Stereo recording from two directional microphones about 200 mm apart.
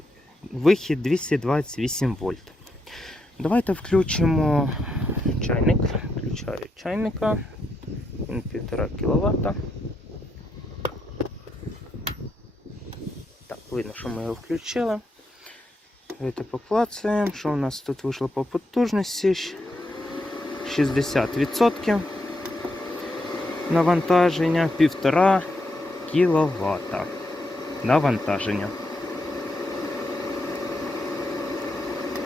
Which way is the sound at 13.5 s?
5° left (ahead or behind).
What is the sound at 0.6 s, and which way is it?
Speech, centre (ahead or behind).